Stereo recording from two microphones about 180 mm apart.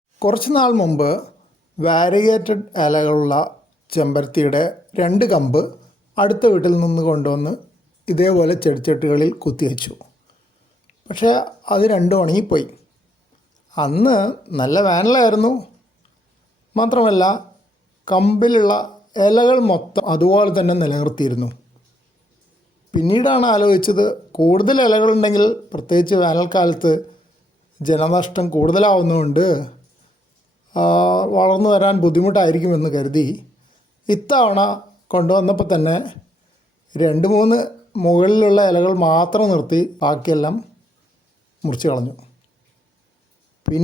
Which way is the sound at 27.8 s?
45° left (ahead or behind).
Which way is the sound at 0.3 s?
55° left (ahead or behind).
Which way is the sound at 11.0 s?
25° left (ahead or behind).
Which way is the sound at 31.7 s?
25° left (ahead or behind).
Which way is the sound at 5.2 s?
55° left (ahead or behind).